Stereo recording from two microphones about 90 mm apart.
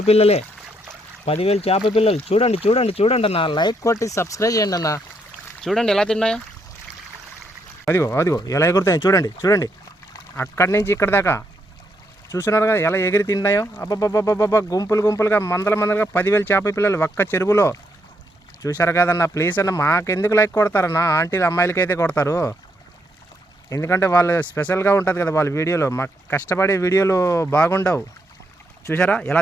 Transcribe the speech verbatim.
పిల్లలే పదివేలు చేప పిల్లలు చూడండి చూడండి చూడండి అన్న. లైక్ కొట్టి సబ్స్క్రైబ్ చేయండి అన్న. చూడండి ఎలా తిన్నాయో. అదిగో అదిగో ఎలా ఎగురుతాయి చూడండి చూడండి. అక్కడి నుంచి ఇక్కడ దాకా చూస్తున్నారు కదా ఎలా ఎగిరి తిన్నాయో. అబ్బబ్బబ్బబ్బబ్బా గుంపులు గుంపులుగా మందల మందలుగా పదివేలు చేప పిల్లలు ఒక్క చెరువులో చూశారు కదన్న. ప్లీజ్ అన్న మాకెందుకు లైక్ కొడతారన్న, ఆంటీలు అమ్మాయిలకి అయితే కొడతారు. ఎందుకంటే వాళ్ళు స్పెషల్గా ఉంటుంది కదా వాళ్ళ వీడియోలో. మాకు కష్టపడే వీడియోలు బాగుండవు. చూసారా ఎలా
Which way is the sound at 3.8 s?
35° left (ahead or behind).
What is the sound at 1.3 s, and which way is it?
Speech, 90° left.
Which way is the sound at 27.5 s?
20° left (ahead or behind).